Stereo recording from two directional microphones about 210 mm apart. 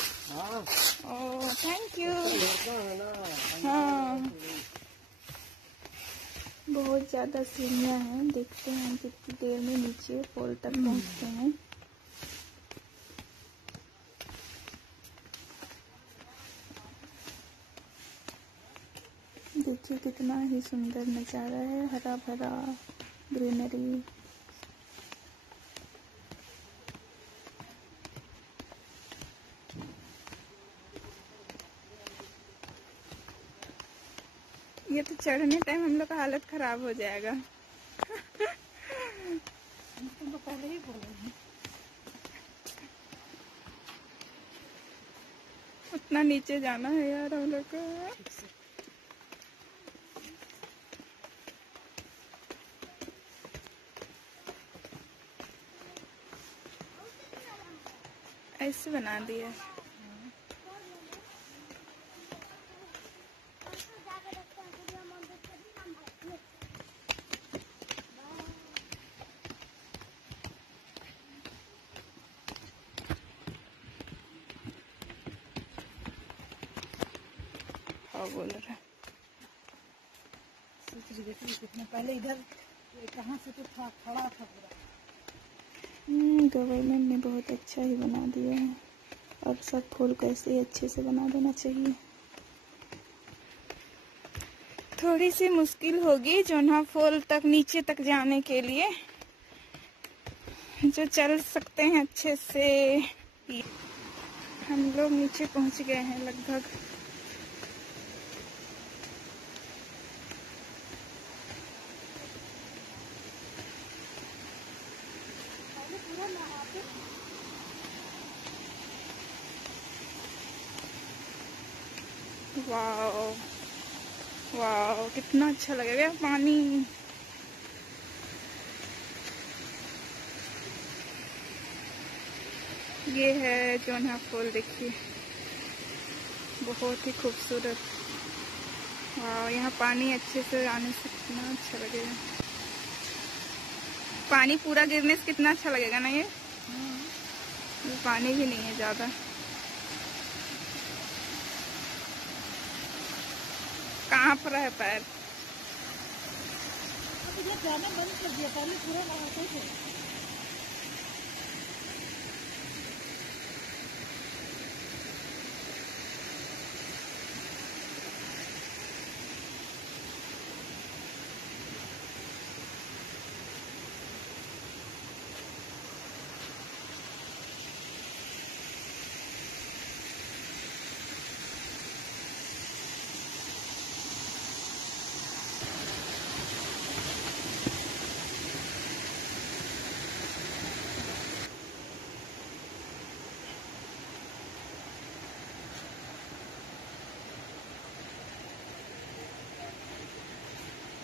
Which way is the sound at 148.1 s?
Centre (ahead or behind).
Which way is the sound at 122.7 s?
Centre (ahead or behind).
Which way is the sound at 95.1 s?
Centre (ahead or behind).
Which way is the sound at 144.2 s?
Centre (ahead or behind).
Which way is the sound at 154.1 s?
Centre (ahead or behind).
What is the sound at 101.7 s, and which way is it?
Speech, 10° left (ahead or behind).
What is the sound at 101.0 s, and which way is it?
Speech, centre (ahead or behind).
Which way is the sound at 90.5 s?
30° right (ahead or behind).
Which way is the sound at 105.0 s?
5° left (ahead or behind).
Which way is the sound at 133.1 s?
5° left (ahead or behind).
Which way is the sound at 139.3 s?
Centre (ahead or behind).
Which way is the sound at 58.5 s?
5° right (ahead or behind).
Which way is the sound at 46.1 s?
Centre (ahead or behind).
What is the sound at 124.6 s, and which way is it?
Speech, centre (ahead or behind).